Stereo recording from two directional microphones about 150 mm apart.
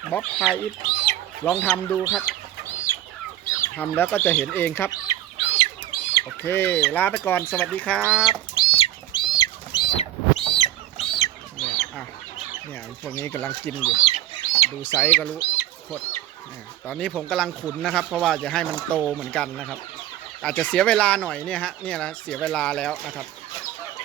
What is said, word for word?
บ๊อบพายอิทลองทำดูครับทำแล้วก็จะเห็นเองครับโอเคลาไปก่อนสวัสดีครับเนี่ยอ่ะเนี่ยพวกนี้กำลังกินอยู่ดูไซส์ก็รู้โคตรตอนนี้ผมกำลังขุนนะครับเพราะว่าจะให้มันโตเหมือนกันนะครับอาจจะเสียเวลาหน่อยเนี่ยฮะเนี่ยนะเสียเวลาแล้วนะครับ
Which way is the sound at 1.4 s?
10° right (ahead or behind).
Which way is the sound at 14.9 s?
10° left (ahead or behind).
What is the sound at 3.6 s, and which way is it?
Speech, 10° left (ahead or behind).